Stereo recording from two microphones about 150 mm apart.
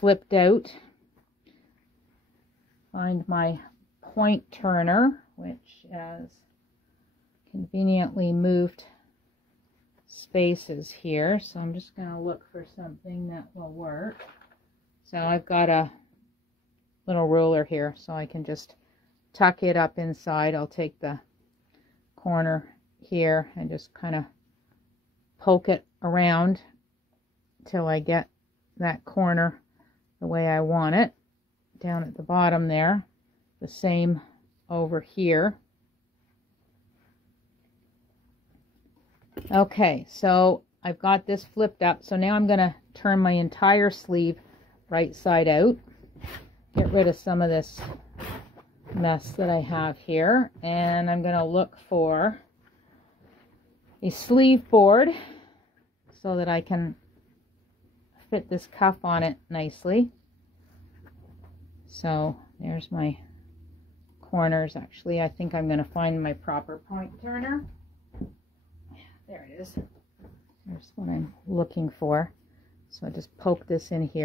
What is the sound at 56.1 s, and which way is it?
A woman's voice, 35° left (ahead or behind).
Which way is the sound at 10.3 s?
40° left (ahead or behind).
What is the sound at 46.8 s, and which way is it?
Speech, 25° left (ahead or behind).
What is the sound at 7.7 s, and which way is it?
Speech, 35° left (ahead or behind).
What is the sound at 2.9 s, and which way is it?
Speech, 70° left (ahead or behind).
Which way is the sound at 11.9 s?
90° left.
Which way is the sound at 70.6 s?
45° left (ahead or behind).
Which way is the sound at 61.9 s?
35° left (ahead or behind).